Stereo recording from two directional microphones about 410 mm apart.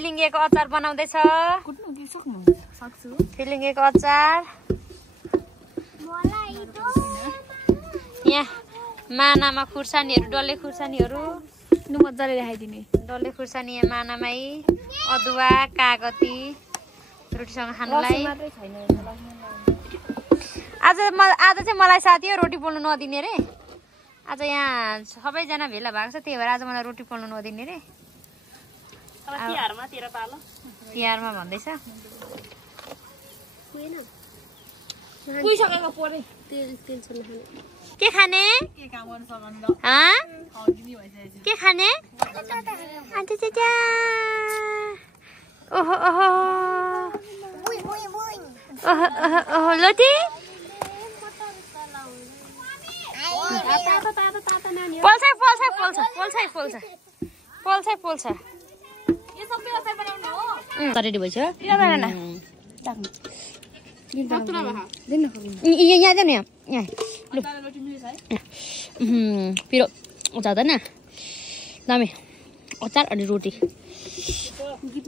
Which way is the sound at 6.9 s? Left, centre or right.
Centre.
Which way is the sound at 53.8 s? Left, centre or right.
Left.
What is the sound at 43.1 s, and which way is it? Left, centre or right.
Speech, centre.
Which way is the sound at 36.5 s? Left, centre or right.
Left.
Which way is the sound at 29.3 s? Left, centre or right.
Centre.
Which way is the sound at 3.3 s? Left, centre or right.
Centre.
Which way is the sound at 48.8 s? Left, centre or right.
Centre.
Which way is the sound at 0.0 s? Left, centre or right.
Centre.